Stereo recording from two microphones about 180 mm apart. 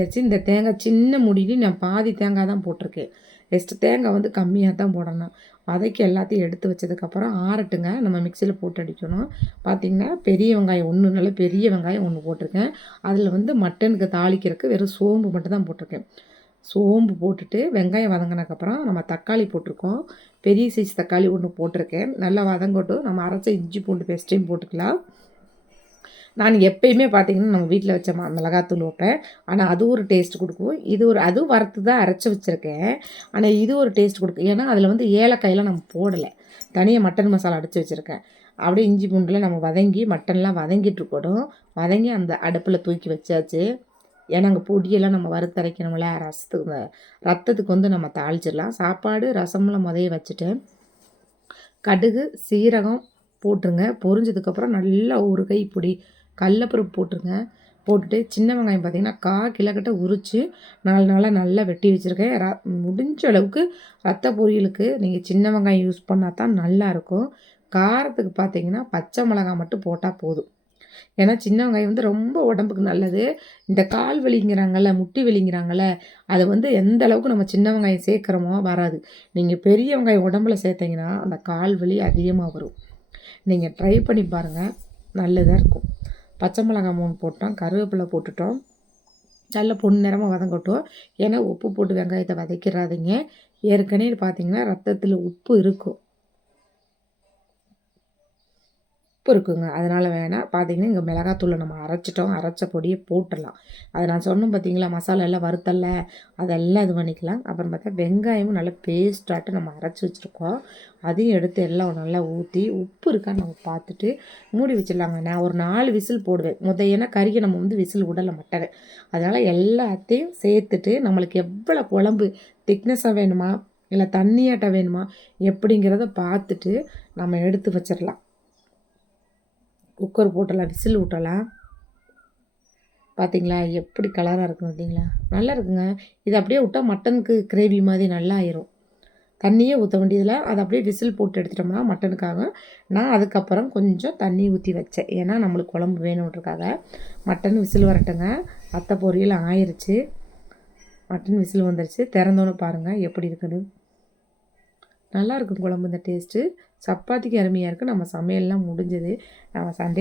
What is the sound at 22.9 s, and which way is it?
A woman's voice, 30° right (ahead or behind).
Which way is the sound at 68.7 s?
25° right (ahead or behind).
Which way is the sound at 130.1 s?
20° right (ahead or behind).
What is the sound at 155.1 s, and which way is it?
Speech, 20° right (ahead or behind).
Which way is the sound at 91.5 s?
25° right (ahead or behind).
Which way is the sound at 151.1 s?
20° right (ahead or behind).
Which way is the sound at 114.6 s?
20° right (ahead or behind).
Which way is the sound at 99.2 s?
25° right (ahead or behind).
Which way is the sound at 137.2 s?
20° right (ahead or behind).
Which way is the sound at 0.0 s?
25° right (ahead or behind).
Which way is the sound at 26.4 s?
25° right (ahead or behind).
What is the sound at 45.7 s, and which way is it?
A woman's voice, 25° right (ahead or behind).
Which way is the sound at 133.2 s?
20° right (ahead or behind).